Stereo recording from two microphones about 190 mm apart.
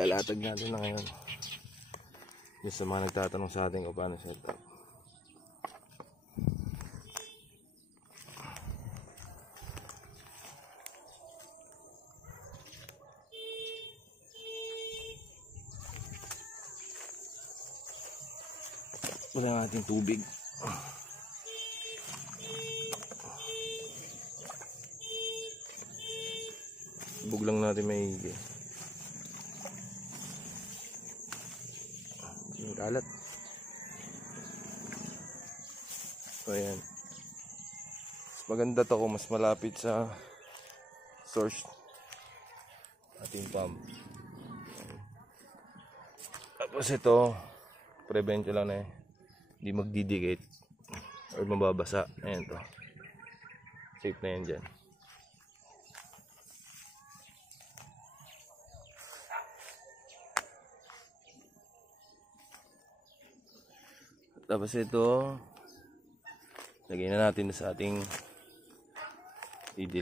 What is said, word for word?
Lalatag natin na ngayon. Yung sa mga nagtatanong sa atin kung paano set up. Wala natin tubig. Bug lang natin maigi. Yung kalat. So ayan. Mas maganda to kung mas malapit sa source ating pump. Tapos ito, prevent lang na eh. Hindi magdidikit or mababasa. Ayan to. Safe na yan dyan. Tapos ito, lagyan na natin sa ating idil.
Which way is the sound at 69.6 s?
Centre (ahead or behind).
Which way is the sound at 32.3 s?
10° left (ahead or behind).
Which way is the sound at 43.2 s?
35° right (ahead or behind).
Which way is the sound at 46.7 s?
Centre (ahead or behind).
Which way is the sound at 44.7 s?
15° right (ahead or behind).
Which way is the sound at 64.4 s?
Centre (ahead or behind).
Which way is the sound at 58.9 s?
15° right (ahead or behind).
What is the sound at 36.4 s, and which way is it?
Sheep, 10° left (ahead or behind).